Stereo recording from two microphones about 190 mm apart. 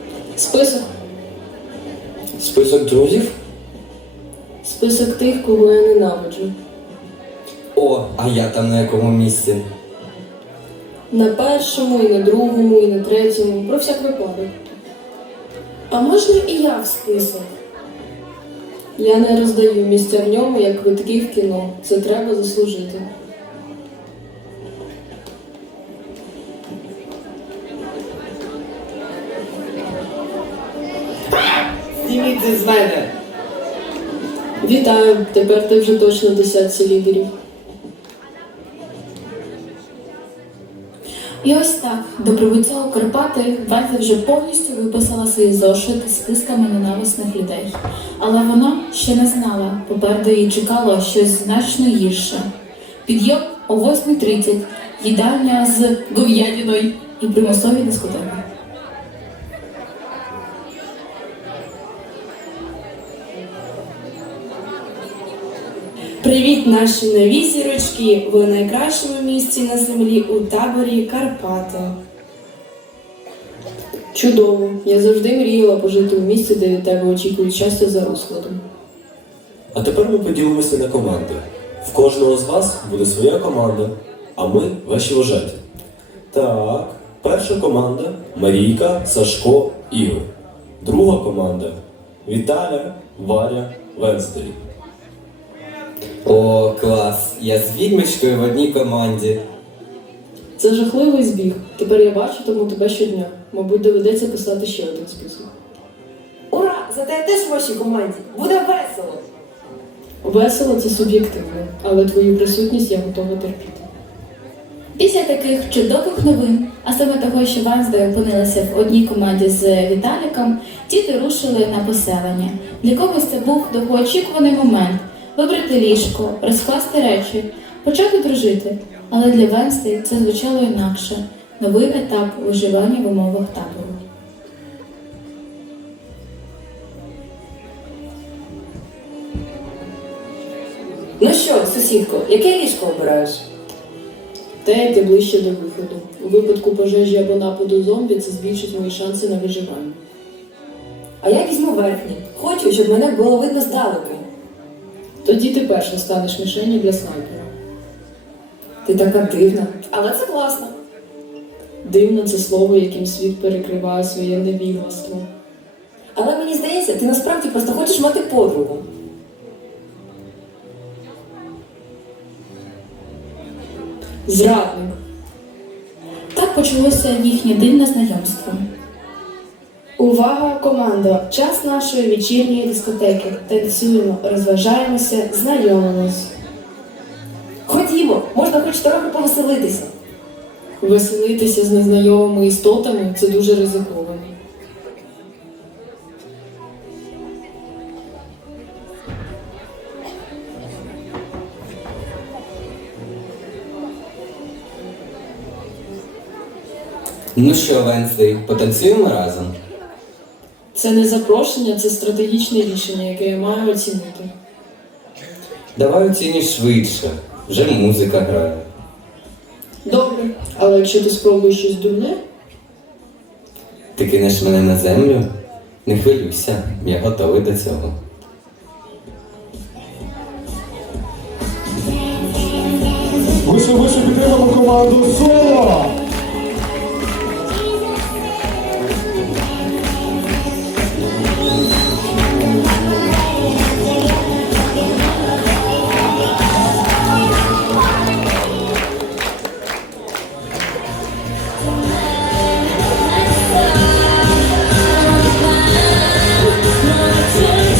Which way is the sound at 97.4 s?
35° left (ahead or behind).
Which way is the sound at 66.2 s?
35° left (ahead or behind).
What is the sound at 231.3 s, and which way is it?
Music, 35° left (ahead or behind).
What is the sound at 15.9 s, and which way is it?
Speech, 35° left (ahead or behind).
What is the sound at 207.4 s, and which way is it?
Speech, 35° left (ahead or behind).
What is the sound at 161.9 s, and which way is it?
A man's voice, 35° left (ahead or behind).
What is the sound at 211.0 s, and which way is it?
A woman's voice, 35° left (ahead or behind).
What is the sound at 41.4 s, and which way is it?
A woman's voice, 35° left (ahead or behind).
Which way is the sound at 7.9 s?
35° left (ahead or behind).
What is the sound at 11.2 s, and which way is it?
Speech, 35° left (ahead or behind).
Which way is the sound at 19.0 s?
35° left (ahead or behind).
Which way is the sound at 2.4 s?
35° left (ahead or behind).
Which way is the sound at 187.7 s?
35° left (ahead or behind).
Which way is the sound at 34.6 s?
35° left (ahead or behind).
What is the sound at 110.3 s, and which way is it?
Speech, 35° left (ahead or behind).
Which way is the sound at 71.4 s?
35° left (ahead or behind).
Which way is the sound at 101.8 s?
35° left (ahead or behind).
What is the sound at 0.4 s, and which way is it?
Speech, 35° left (ahead or behind).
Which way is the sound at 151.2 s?
35° left (ahead or behind).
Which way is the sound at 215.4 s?
35° left (ahead or behind).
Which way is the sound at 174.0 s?
35° left (ahead or behind).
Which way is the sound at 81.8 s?
35° left (ahead or behind).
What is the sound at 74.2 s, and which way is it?
Speech, 35° left (ahead or behind).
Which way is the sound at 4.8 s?
35° left (ahead or behind).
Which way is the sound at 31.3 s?
35° left (ahead or behind).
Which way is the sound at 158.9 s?
35° left (ahead or behind).